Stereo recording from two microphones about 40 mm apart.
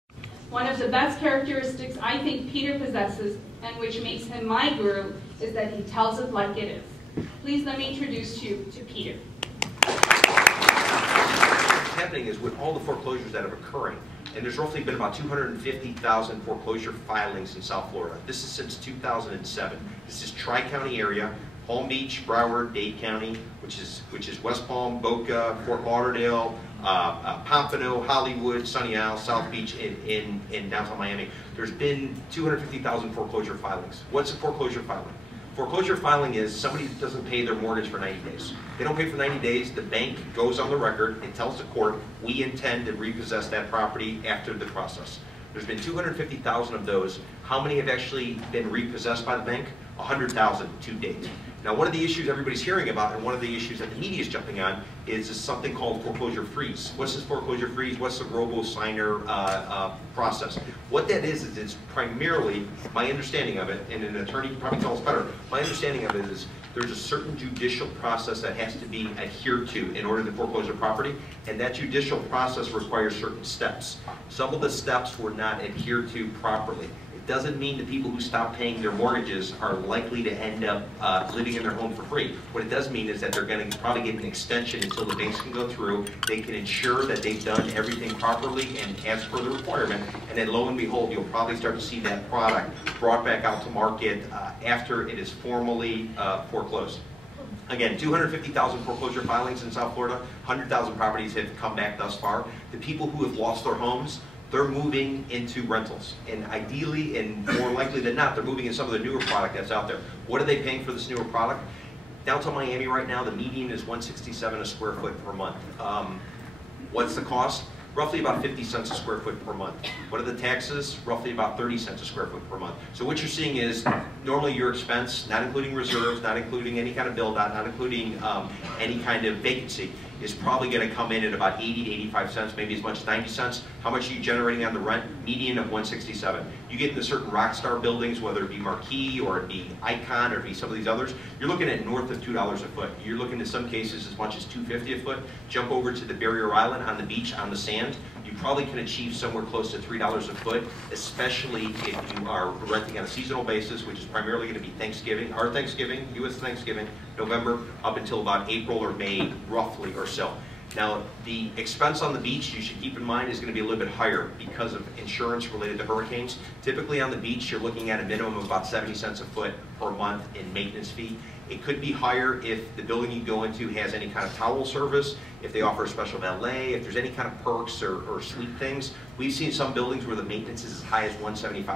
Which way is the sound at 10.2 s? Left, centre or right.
Left.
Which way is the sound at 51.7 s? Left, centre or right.
Centre.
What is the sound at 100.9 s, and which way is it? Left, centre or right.
Speech, centre.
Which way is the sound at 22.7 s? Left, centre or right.
Centre.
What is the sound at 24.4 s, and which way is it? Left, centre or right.
A man's voice, centre.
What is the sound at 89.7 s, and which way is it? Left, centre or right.
Speech, centre.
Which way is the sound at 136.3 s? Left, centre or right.
Centre.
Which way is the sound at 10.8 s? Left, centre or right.
Centre.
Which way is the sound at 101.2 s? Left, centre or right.
Centre.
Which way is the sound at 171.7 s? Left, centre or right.
Centre.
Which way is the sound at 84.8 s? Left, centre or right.
Centre.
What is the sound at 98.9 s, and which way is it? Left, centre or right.
A man's voice, centre.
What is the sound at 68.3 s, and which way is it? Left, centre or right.
Speech, centre.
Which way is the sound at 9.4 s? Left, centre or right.
Left.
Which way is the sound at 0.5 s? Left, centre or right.
Centre.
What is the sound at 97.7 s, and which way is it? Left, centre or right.
A man's voice, centre.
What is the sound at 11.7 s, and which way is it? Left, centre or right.
A man's voice, centre.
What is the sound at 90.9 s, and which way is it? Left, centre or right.
A man's voice, centre.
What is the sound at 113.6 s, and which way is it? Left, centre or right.
A man's voice, centre.